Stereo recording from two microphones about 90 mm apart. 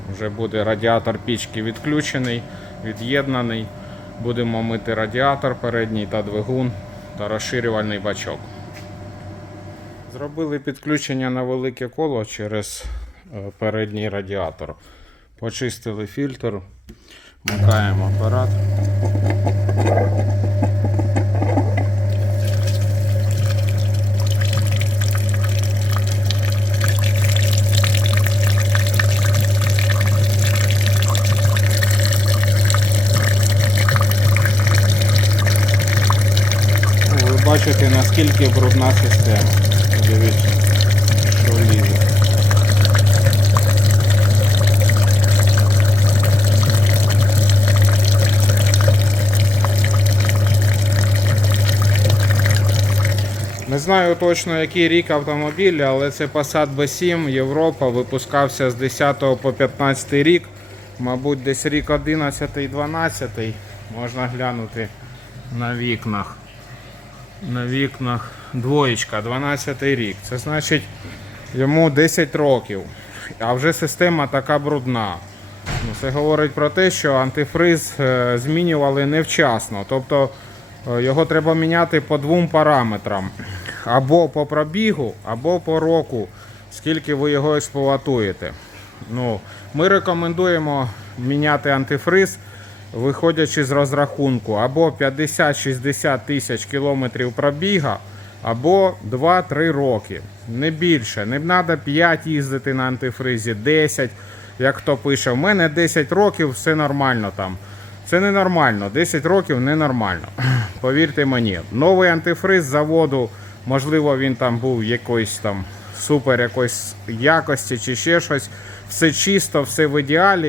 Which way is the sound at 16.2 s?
10° right (ahead or behind).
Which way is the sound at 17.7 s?
10° left (ahead or behind).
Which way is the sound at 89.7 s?
60° left (ahead or behind).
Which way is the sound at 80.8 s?
35° left (ahead or behind).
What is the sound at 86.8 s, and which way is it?
Speech, 40° left (ahead or behind).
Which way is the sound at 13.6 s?
25° left (ahead or behind).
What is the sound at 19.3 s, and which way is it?
Sewing machine, 15° left (ahead or behind).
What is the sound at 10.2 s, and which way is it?
Speech, 20° left (ahead or behind).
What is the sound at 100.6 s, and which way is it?
Speech, 35° left (ahead or behind).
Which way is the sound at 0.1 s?
5° left (ahead or behind).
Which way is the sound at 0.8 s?
15° left (ahead or behind).